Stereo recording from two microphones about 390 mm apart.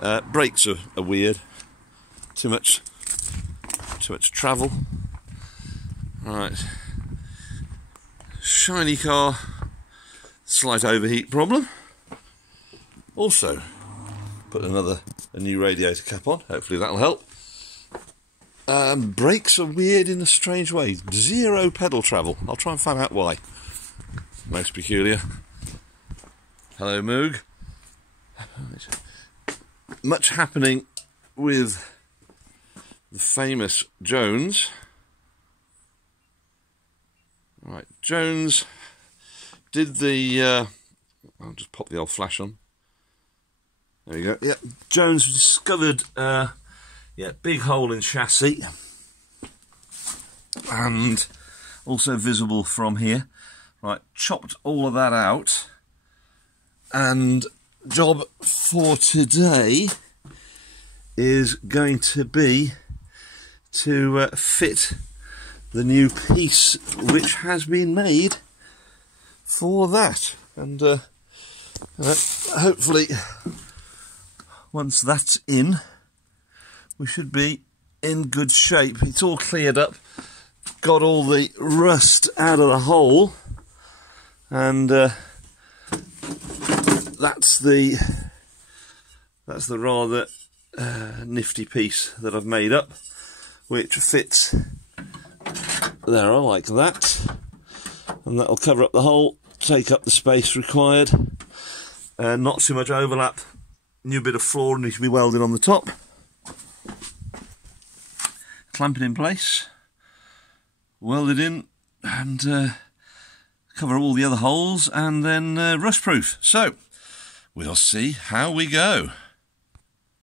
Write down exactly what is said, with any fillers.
Uh, brakes are, are weird. Too much, too much travel. Right. Shiny car. Slight overheat problem. Also, put another a new radiator cap on. Hopefully that'll help. Um, brakes are weird in a strange way. Zero pedal travel. I'll try and find out why. Most peculiar. Hello, Moog. Much happening with the famous Jones. Right, Jones did the. Uh, I'll just pop the old flash on. There we go. Yeah, Jones discovered. Uh, Yeah, big hole in chassis, and also visible from here. Right, chopped all of that out, and job for today is going to be to uh, fit the new piece which has been made for that, and uh, uh, hopefully once that's in, we should be in good shape. It's all cleared up, got all the rust out of the hole, and uh, that's the that's the rather uh, nifty piece that I've made up, which fits there like that, and that'll cover up the hole, take up the space required, uh, not too much overlap. New bit of floor needs to be welded on the top. Clamp it in place, weld it in, and uh, cover all the other holes, and then uh, rust proof. So we'll see how we go.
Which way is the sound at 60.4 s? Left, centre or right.
Centre.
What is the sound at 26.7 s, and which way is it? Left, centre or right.
Speech, centre.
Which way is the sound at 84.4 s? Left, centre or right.
Centre.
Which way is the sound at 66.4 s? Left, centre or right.
Centre.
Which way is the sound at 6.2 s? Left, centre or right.
Centre.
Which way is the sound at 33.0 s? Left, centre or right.
Centre.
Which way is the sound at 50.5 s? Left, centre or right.
Centre.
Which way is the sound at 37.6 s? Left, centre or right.
Centre.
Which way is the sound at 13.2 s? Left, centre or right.
Centre.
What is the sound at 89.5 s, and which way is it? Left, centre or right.
Speech, centre.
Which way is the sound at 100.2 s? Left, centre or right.
Centre.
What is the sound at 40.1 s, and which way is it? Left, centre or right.
Speech, centre.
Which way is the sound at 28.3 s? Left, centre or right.
Centre.